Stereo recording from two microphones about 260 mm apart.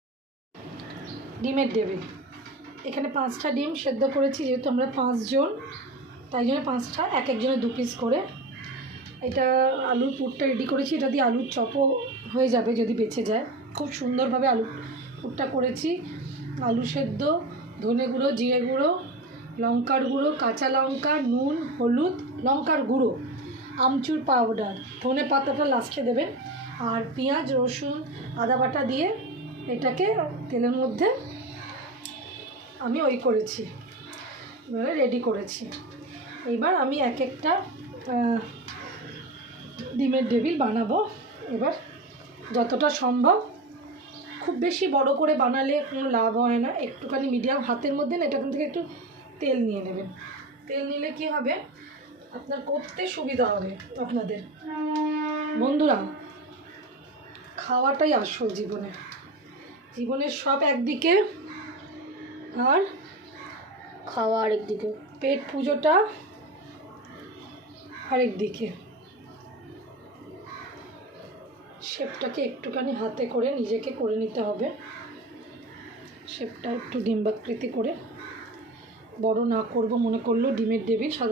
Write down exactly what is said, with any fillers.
ডিমের দেবে। এখানে পাঁচটা ডিম সেদ্ধ করেছি, যেহেতু আমরা পাঁচজন তাই জন্য পাঁচটা এক একজনের দু পিস করে। এটা আলুর পুরটা রেডি করেছি, এটা দিয়ে আলুর চপও হয়ে যাবে যদি বেঁচে যায়। খুব সুন্দরভাবে আলু পুরটা করেছি। আলু সেদ্ধ, ধনে গুঁড়ো, জিরে গুঁড়ো, লঙ্কার গুঁড়ো, কাঁচা লঙ্কা, নুন, হলুদ, লঙ্কার গুঁড়ো, আমচুর পাউডার, ধনে পাতাটা লাস্টে দেবেন, আর পেঁয়াজ, রসুন, আদা বাটা দিয়ে এটাকে তেলের মধ্যে আমি ওই করেছি, এবারে রেডি করেছি। এবার আমি এক একটা ডিমের ডেভিল বানাবো। এবার যতটা সম্ভব, খুব বেশি বড় করে বানালে কোনো লাভ হয় না, একটুখানি মিডিয়াম হাতের মধ্যে না এটাখান থেকে একটু তেল নিয়ে নেবেন। তেল নিলে কি হবে, আপনার করতে সুবিধা হবে আপনাদের। বন্ধুরা, খাওয়াটাই আসল জীবনে, জীবনের সব একদিকে আর খাওয়া আরেকদিকে, পেট পুজোটা আরেকদিকে। শেপটাকে একটুখানি হাতে করে নিজেকে করে নিতে হবে, শেপটা একটু ডিম্বাকৃতি করে, বড় না করব মনে করলেও ডিমের ডেভিল সাধারণত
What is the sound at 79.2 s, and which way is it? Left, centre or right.
A woman's voice, right.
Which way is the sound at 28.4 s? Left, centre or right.
Right.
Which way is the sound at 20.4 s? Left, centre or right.
Right.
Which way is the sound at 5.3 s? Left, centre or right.
Right.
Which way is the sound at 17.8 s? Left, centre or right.
Right.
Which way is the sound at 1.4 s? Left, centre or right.
Right.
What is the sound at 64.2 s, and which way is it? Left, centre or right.
A woman's voice, centre.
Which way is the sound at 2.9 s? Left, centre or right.
Right.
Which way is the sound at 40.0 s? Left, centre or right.
Right.